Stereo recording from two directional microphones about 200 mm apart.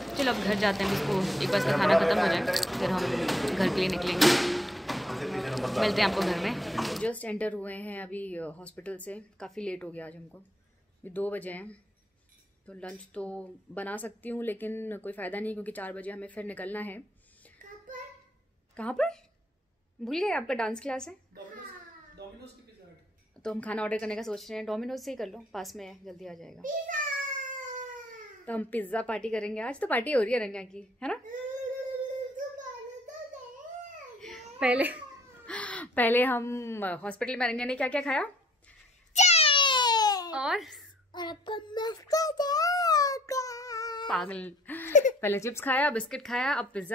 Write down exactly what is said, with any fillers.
चलो अब घर जाते हैं, इसको एक बार इसका खाना ख़त्म हो जाए फिर हम घर के लिए निकलेंगे। मिलते हैं आपको घर में। जस्ट एंटर हुए हैं अभी हॉस्पिटल से, काफ़ी लेट हो गया आज हमको, अभी दो बजे हैं। तो लंच तो बना सकती हूँ लेकिन कोई फ़ायदा नहीं क्योंकि चार बजे हमें फिर निकलना है। कहाँ पर? भूल गए आपका डांस क्लास है? डोमिनोज की पिज़्ज़ा हट। तो हम खाना ऑर्डर करने का सोच रहे हैं, डोमिनोज से ही कर लो, पास में है, जल्दी आ जाएगा। तो हम पिज़्ज़ा पार्टी करेंगे आज। तो पार्टी हो रही है रंगा की, है ना? पहले पहले हम हॉस्पिटल में रंगा ने क्या क्या खाया और पागल, पहले चिप्स खाया, बिस्किट खाया, अब पिज़्ज़ा।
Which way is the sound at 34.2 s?
5° right (ahead or behind).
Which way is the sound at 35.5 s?
5° left (ahead or behind).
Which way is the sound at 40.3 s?
5° right (ahead or behind).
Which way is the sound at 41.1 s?
25° left (ahead or behind).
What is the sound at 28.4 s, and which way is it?
A woman's voice, 10° left (ahead or behind).